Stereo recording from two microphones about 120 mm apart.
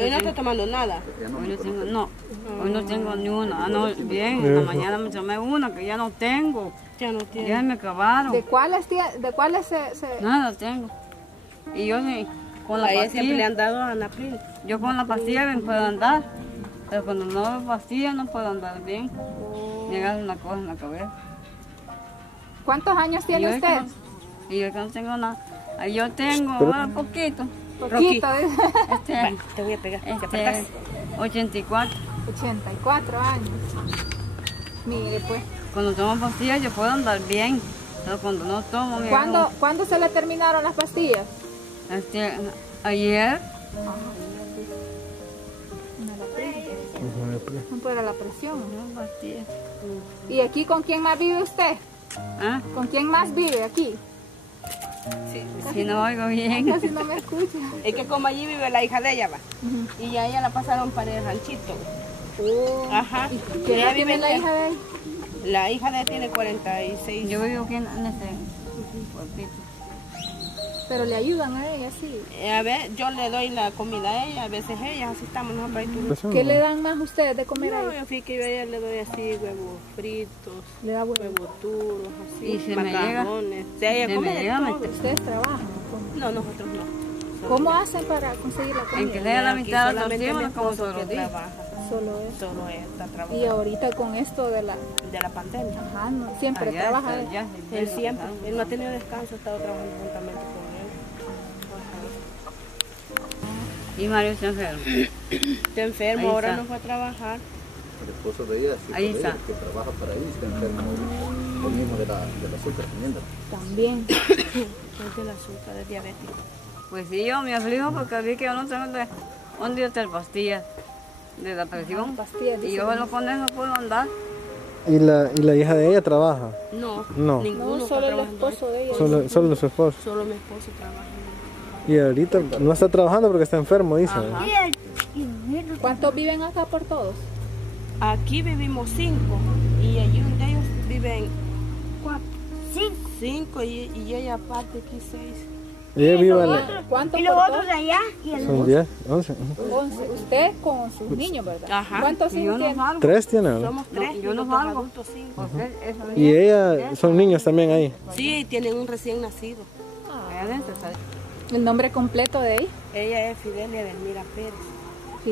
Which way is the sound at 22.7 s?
35° right (ahead or behind).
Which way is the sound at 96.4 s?
40° right (ahead or behind).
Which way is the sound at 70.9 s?
35° right (ahead or behind).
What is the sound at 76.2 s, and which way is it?
Speech, 40° right (ahead or behind).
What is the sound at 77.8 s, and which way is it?
Speech, 20° left (ahead or behind).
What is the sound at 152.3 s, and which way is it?
A woman's voice, 20° right (ahead or behind).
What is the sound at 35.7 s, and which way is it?
Speech, 5° left (ahead or behind).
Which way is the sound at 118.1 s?
5° right (ahead or behind).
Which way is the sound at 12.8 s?
10° left (ahead or behind).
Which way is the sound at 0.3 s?
10° left (ahead or behind).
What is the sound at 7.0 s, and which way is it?
Speech, 15° left (ahead or behind).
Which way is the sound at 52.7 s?
30° right (ahead or behind).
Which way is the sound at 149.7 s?
45° right (ahead or behind).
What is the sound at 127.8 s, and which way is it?
A woman's voice, 45° right (ahead or behind).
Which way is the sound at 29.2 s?
15° left (ahead or behind).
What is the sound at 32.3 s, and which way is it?
Speech, 35° right (ahead or behind).